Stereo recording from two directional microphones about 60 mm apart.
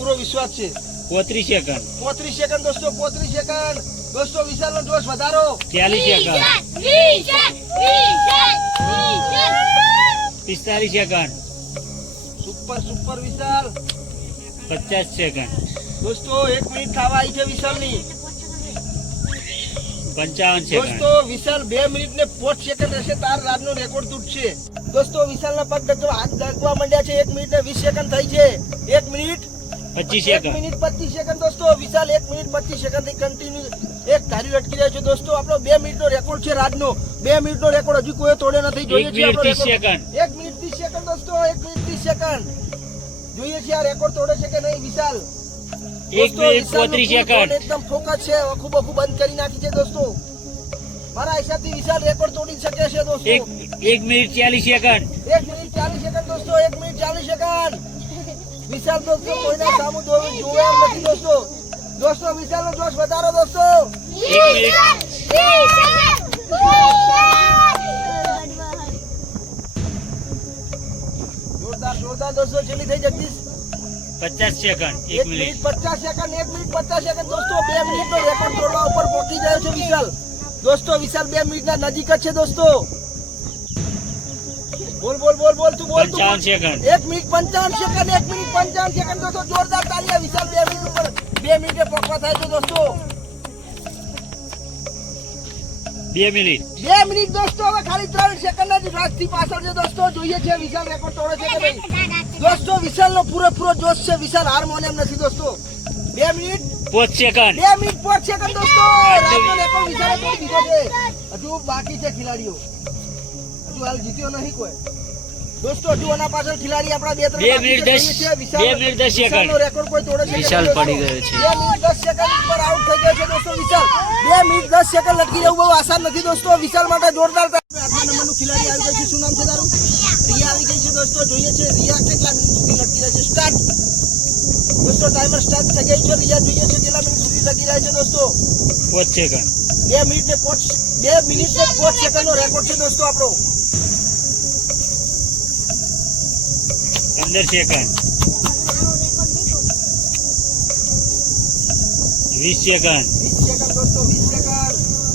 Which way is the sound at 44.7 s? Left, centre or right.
Centre.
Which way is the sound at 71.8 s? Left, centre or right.
Right.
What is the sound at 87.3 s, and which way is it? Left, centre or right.
Speech, right.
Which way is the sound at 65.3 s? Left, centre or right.
Left.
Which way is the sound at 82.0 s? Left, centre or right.
Right.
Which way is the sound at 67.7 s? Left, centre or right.
Centre.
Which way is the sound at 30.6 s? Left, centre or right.
Centre.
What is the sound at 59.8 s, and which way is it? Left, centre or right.
Speech, right.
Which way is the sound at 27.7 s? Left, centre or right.
Centre.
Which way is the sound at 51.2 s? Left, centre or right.
Right.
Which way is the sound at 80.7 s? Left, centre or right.
Centre.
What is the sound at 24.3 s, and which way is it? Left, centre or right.
Speech, centre.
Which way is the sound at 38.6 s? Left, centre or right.
Centre.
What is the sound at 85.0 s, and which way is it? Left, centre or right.
Speech, right.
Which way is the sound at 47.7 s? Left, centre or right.
Right.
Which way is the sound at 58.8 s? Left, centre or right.
Right.